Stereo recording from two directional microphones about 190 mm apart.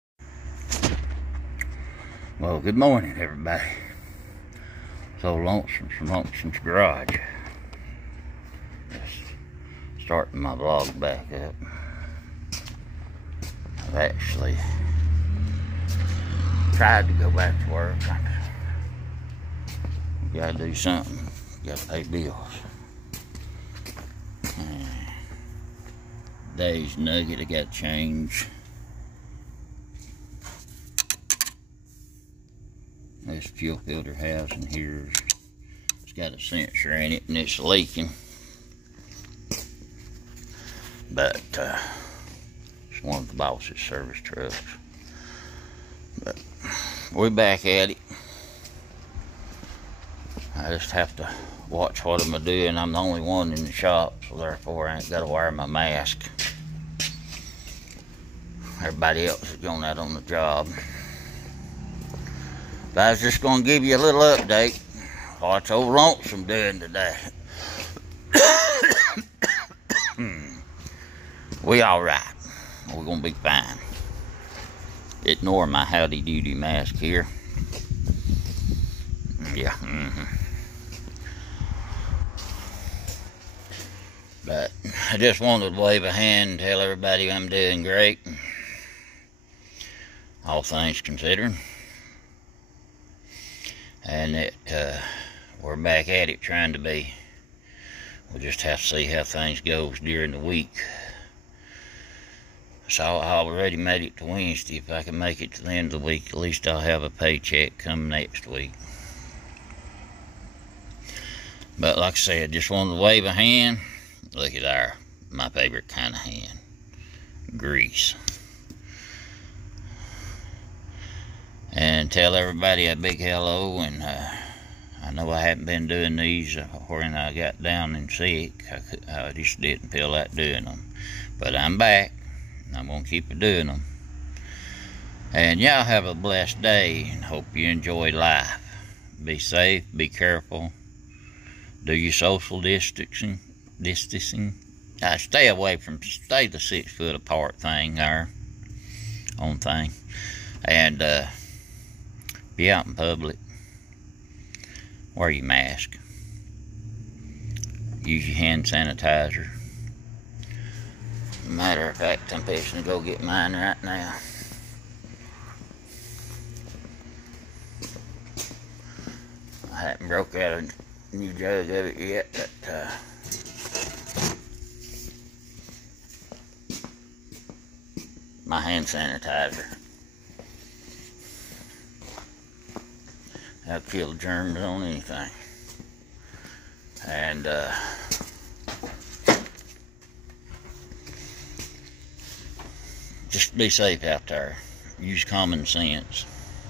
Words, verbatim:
Well, good morning, everybody. So Lonesome from Lonesome's Garage. Just starting my vlog back up. I've actually tried to go back to work. We gotta do something. We gotta pay bills. Uh, Today's nugget, I got to change. This fuel filter housing here, it's got a sensor in it and it's leaking. But uh, it's one of the boss's service trucks. But we're back at it. I just have to watch what I'm doing. I'm the only one in the shop, so therefore I ain't got to wear my mask. Everybody else is going out on the job. But I was just going to give you a little update. What's old Lonesome doing today? We all right. We're going to be fine. Ignore my howdy doody mask here. Yeah. Mm-hmm. But I just wanted to wave a hand and tell everybody I'm doing great. All things considered. And that uh, we're back at it trying to be. We'll just have to see how things goes during the week. So I already made it to Wednesday. If I can make it to the end of the week, at least I'll have a paycheck come next week. But like I said, just wanted to wave a hand. Look at our, my favorite kind of hand. Grease. And tell everybody a big hello. And uh, I know I haven't been doing these when I got down and sick. I, I just didn't feel like doing them. But I'm back. And I'm going to keep doing them. And y'all have a blessed day. And hope you enjoy life. Be safe. Be careful. Do your social distancing. Distancing. Uh, stay away from, stay the six foot apart thing there. On thing. And uh, be out in public. Wear your mask. Use your hand sanitizer. Matter of fact, I'm fixing to go get mine right now. I haven't broke out a new jug of it yet, but uh, my hand sanitizer. That'll kill germs on anything. And uh, just be safe out there. Use common sense.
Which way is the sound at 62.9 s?
15° left (ahead or behind).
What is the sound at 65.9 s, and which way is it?
Speech, 15° left (ahead or behind).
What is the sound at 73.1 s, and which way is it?
Speech, 5° left (ahead or behind).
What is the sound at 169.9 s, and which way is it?
Speech, 10° left (ahead or behind).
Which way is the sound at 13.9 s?
5° left (ahead or behind).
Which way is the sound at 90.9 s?
Centre (ahead or behind).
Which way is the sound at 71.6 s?
5° left (ahead or behind).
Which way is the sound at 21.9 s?
5° right (ahead or behind).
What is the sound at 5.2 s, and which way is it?
A man's voice, 15° left (ahead or behind).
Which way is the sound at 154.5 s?
5° left (ahead or behind).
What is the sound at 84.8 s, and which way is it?
Speech, 10° left (ahead or behind).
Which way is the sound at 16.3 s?
25° left (ahead or behind).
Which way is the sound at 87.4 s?
15° left (ahead or behind).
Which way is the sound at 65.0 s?
5° right (ahead or behind).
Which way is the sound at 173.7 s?
20° left (ahead or behind).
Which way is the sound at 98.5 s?
5° left (ahead or behind).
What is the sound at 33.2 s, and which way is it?
Speech, 25° right (ahead or behind).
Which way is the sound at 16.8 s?
15° left (ahead or behind).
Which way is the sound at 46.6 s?
5° left (ahead or behind).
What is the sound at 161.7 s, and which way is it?
Speech, 5° left (ahead or behind).